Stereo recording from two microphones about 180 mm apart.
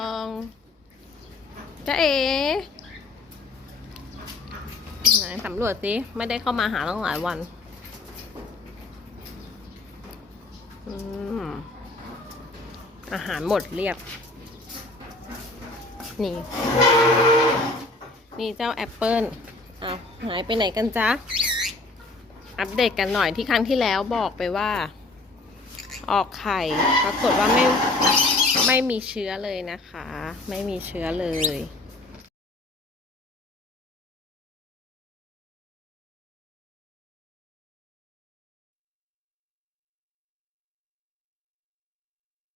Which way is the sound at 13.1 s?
Centre (ahead or behind).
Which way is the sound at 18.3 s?
Centre (ahead or behind).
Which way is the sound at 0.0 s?
Centre (ahead or behind).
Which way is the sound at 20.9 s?
5° right (ahead or behind).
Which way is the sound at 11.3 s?
Centre (ahead or behind).